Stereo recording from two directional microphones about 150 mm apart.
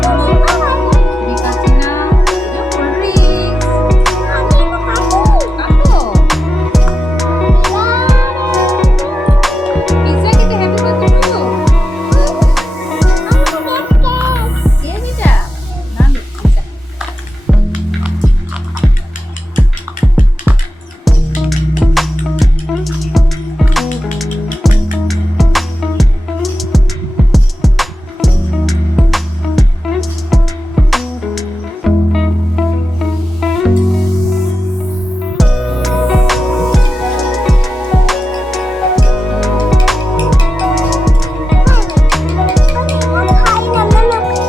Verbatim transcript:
dikasih nama dia cold drinks. Kamu bisa kita happy birthday dulu. Iya bisa. Nanti bisa.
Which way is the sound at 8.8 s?
Centre (ahead or behind).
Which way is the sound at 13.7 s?
20° right (ahead or behind).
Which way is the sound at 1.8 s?
20° left (ahead or behind).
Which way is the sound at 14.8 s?
10° left (ahead or behind).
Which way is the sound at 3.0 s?
20° left (ahead or behind).